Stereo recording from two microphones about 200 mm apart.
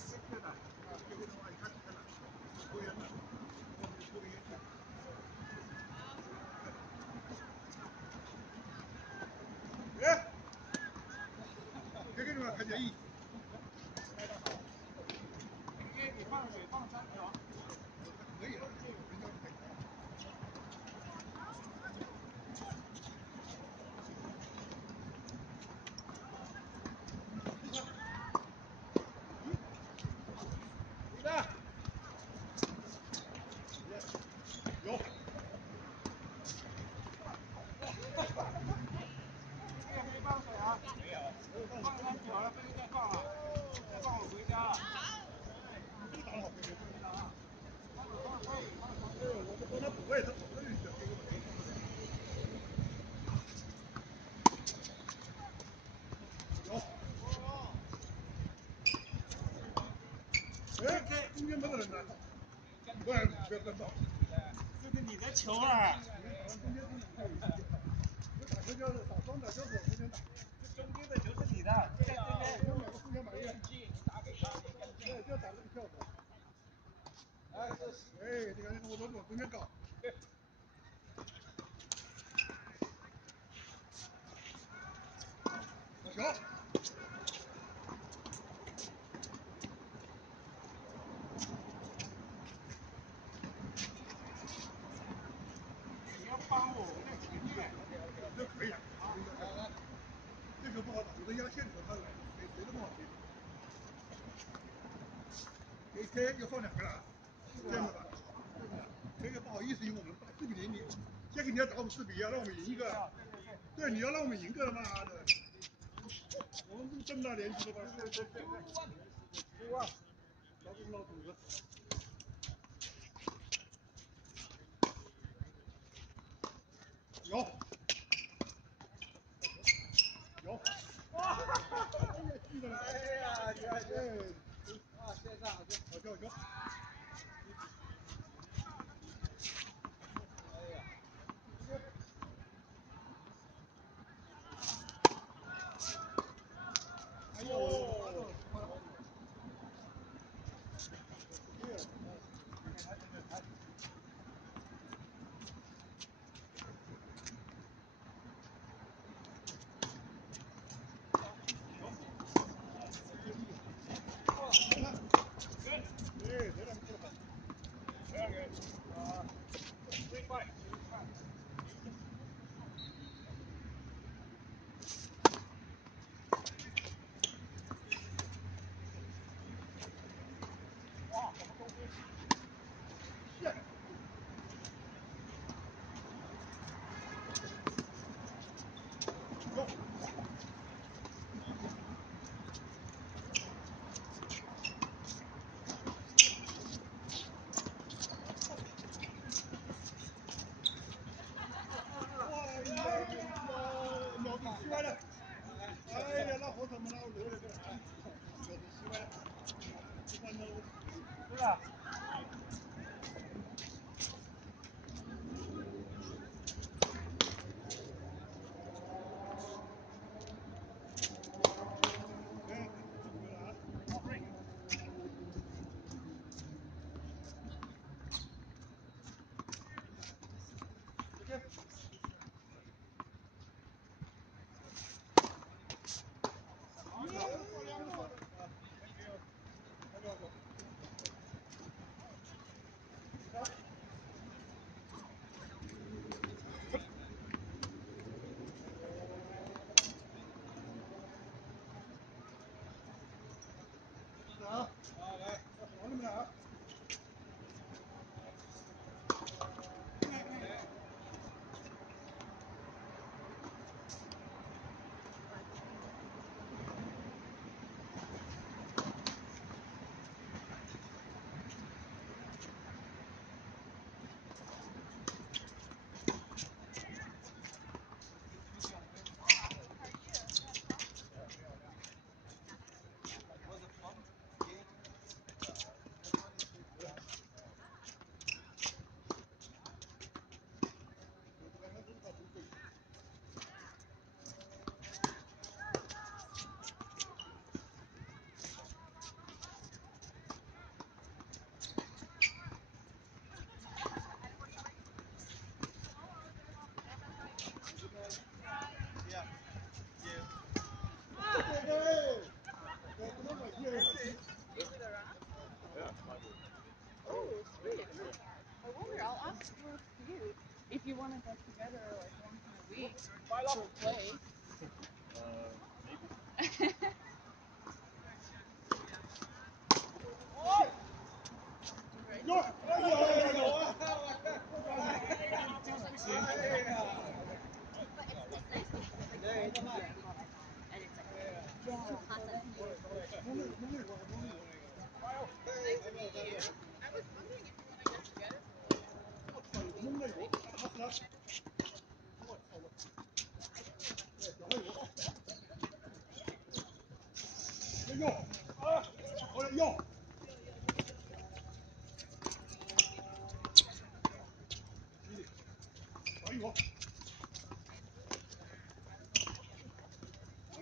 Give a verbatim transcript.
看见一，你放水放三条，可以了。有。这个可以放水啊？没有，放三条了，不能再放了，再放我回家了。这个打得好，别别别啊！放放放放放，对，我们帮他补位，他补位去。有。哎，中间没有人呢，不然不要干到。这是你的球啊！中间不能太有。这打球叫打双打交手，中间打。这中间的球是你的，在这边我两个互相买一个，你打给他，对，就打这个效果。哎，这是，哎，你看我都往中间搞。打球。你要帮我，我在前面。这可以啊。来来。这个不好打，有的压线球他来，谁谁都不好踢。A K 又放两个了，是这样的吧？这个不好意思，因为我们打四比零，你先给你要打我们四比一，让我们赢一个。对，你要让我们赢个，妈的！我们这么大年纪了吧？对对对对，对吧？老子老犊子。有。有，哇！哎呀，你看这，啊，线上好球，好球，好球！哎呀，哎呦！ If you want to get together like once in a week to play. Uh, maybe.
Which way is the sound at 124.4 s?
Centre (ahead or behind).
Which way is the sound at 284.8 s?
35° right (ahead or behind).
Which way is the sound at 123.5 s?
Centre (ahead or behind).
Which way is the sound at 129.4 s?
10° left (ahead or behind).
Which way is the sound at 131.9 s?
30° left (ahead or behind).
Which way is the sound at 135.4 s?
10° right (ahead or behind).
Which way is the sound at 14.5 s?
25° left (ahead or behind).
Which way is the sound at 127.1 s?
5° left (ahead or behind).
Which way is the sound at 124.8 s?
20° right (ahead or behind).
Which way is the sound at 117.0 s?
Centre (ahead or behind).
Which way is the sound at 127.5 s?
10° left (ahead or behind).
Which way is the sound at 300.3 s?
20° left (ahead or behind).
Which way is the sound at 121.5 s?
30° right (ahead or behind).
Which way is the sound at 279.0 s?
30° right (ahead or behind).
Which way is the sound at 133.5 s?
10° left (ahead or behind).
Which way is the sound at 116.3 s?
25° right (ahead or behind).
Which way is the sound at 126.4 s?
15° left (ahead or behind).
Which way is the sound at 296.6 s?
30° right (ahead or behind).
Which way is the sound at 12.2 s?
10° left (ahead or behind).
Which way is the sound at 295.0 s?
Centre (ahead or behind).